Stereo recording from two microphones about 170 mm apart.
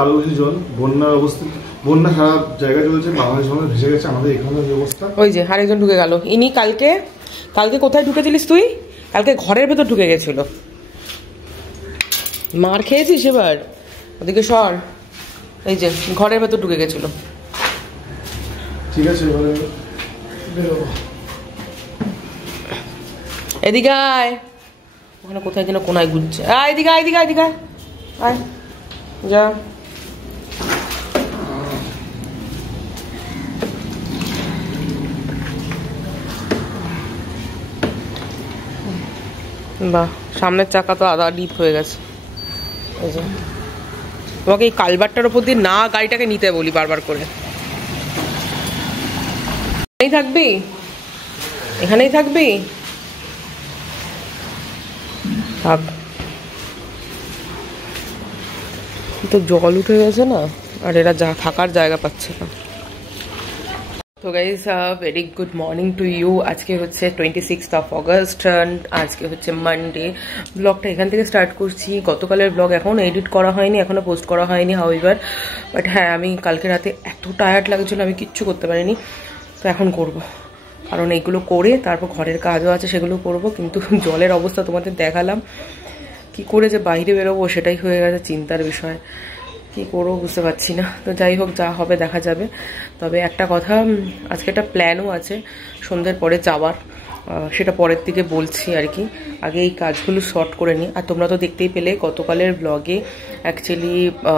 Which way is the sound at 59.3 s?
10° left (ahead or behind).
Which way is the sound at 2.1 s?
20° left (ahead or behind).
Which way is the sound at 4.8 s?
20° left (ahead or behind).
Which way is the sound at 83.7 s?
10° left (ahead or behind).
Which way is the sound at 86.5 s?
10° left (ahead or behind).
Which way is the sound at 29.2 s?
30° left (ahead or behind).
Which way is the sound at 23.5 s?
5° right (ahead or behind).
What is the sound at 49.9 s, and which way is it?
A woman's voice, centre (ahead or behind).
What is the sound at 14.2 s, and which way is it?
Speech, 20° left (ahead or behind).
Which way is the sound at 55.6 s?
10° left (ahead or behind).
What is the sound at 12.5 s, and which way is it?
Speech, 45° left (ahead or behind).